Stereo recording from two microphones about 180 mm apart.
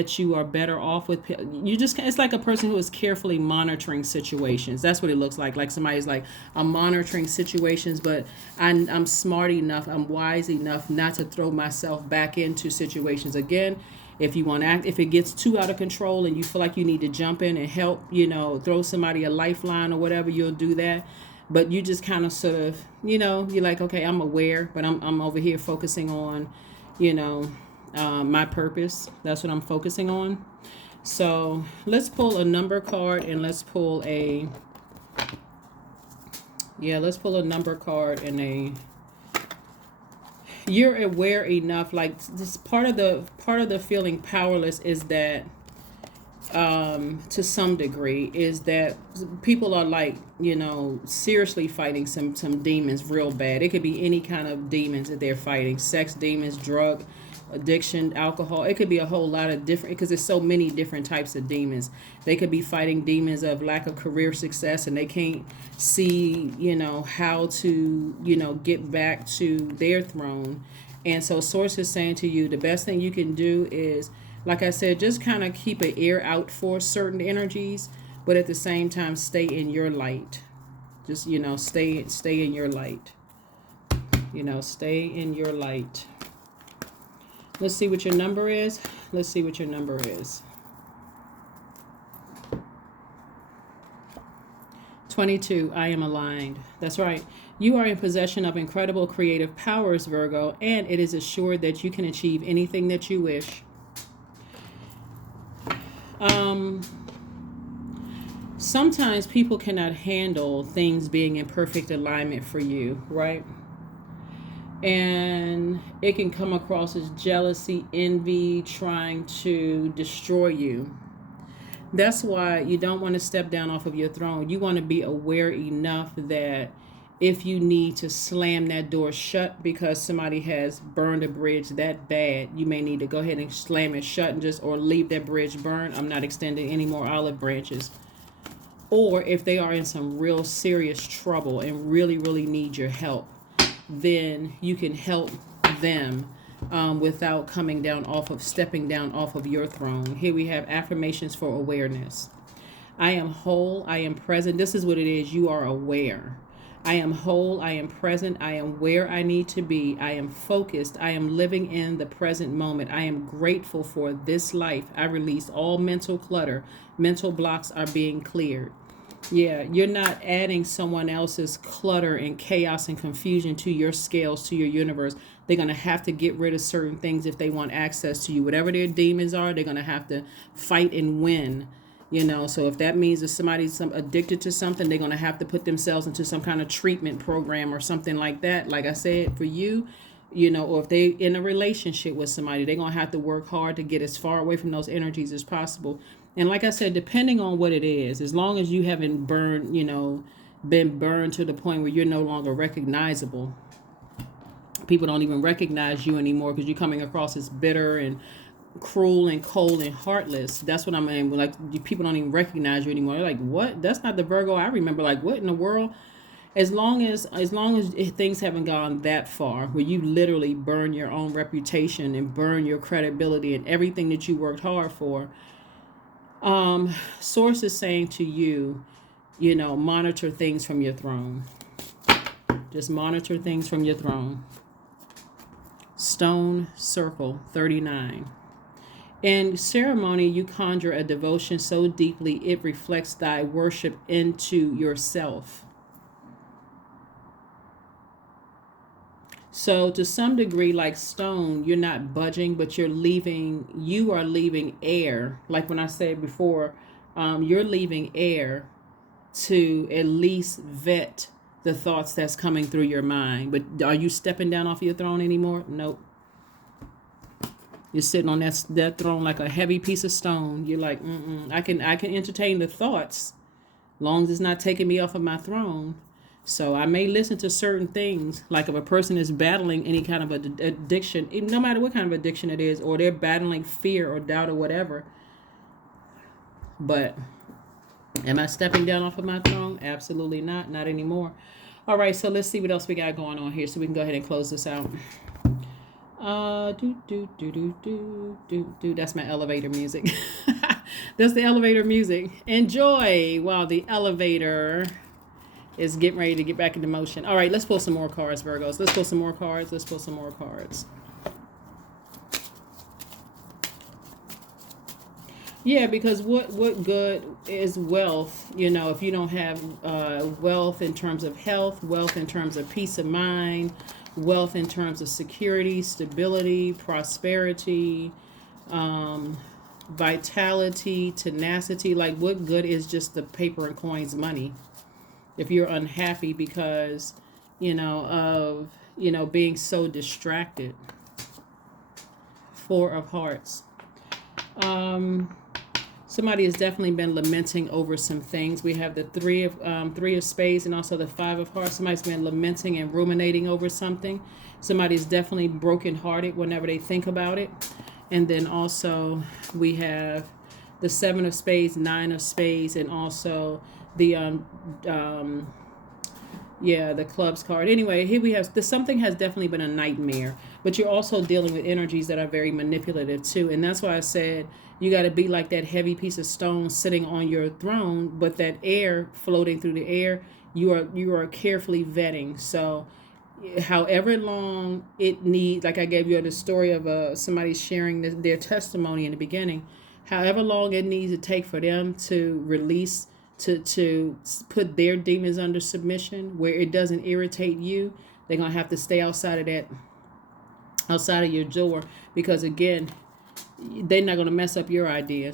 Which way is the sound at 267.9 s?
35° right (ahead or behind).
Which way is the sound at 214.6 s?
40° right (ahead or behind).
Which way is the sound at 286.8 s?
50° right (ahead or behind).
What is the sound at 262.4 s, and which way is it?
Speech, 40° right (ahead or behind).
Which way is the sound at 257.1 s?
40° right (ahead or behind).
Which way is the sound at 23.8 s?
45° right (ahead or behind).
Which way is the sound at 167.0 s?
45° right (ahead or behind).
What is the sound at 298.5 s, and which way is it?
Speech, 40° right (ahead or behind).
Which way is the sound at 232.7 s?
45° right (ahead or behind).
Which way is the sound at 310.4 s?
40° right (ahead or behind).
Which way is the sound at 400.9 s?
45° right (ahead or behind).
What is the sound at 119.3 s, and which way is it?
Speech, 40° right (ahead or behind).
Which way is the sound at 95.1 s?
45° right (ahead or behind).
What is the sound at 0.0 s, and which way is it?
Speech, 35° right (ahead or behind).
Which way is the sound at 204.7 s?
35° right (ahead or behind).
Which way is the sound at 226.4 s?
40° right (ahead or behind).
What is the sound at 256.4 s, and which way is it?
Speech, 90° right.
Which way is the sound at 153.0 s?
45° right (ahead or behind).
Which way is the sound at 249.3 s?
40° right (ahead or behind).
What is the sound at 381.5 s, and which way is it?
Speech, 45° right (ahead or behind).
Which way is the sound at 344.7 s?
40° right (ahead or behind).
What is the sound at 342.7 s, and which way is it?
Speech, 45° right (ahead or behind).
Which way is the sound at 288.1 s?
50° right (ahead or behind).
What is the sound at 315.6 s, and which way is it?
Speech, 45° right (ahead or behind).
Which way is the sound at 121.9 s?
55° right (ahead or behind).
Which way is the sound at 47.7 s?
50° right (ahead or behind).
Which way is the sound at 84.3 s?
45° right (ahead or behind).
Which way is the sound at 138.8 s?
40° right (ahead or behind).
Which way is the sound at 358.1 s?
50° right (ahead or behind).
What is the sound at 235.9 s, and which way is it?
Speech, 45° right (ahead or behind).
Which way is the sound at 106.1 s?
40° right (ahead or behind).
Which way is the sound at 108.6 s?
40° right (ahead or behind).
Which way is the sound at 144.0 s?
40° right (ahead or behind).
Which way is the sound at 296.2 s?
35° right (ahead or behind).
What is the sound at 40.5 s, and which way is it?
Speech, 45° right (ahead or behind).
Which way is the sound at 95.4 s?
40° right (ahead or behind).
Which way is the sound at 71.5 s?
50° right (ahead or behind).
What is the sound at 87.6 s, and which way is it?
Speech, 40° right (ahead or behind).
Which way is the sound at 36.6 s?
45° right (ahead or behind).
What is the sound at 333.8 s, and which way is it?
Speech, 45° right (ahead or behind).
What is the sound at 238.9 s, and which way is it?
Speech, 40° right (ahead or behind).